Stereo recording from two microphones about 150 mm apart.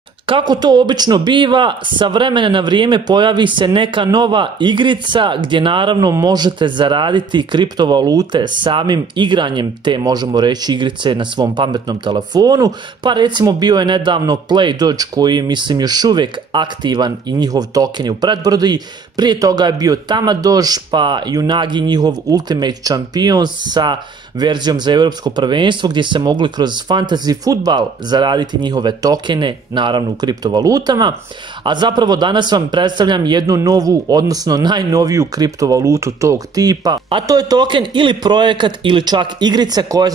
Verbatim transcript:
Kako to obično biva, sa vremena na vrijeme pojavi se neka nova igrica gdje naravno možete zaraditi kriptovalute samim igranjem te, možemo reći, igrice na svom pametnom telefonu. Pa recimo bio je nedavno PlayDoge koji je, mislim, još uvijek aktivan i njihov token je u predprodaji. Prije toga je bio Tamadoge, pa Unagi, njihov Ultimate Champion sa verzijom za europsko prvenstvo gdje se mogli kroz fantasy futbal zaraditi njihove tokene, naravno u kriptovalutama. A zapravo danas vam predstavljam jednu novu, odnosno najnoviju kriptovalutu tog tipa, a to je token ili projekat ili čak igrica koja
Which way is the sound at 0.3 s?
30° right (ahead or behind).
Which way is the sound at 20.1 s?
25° right (ahead or behind).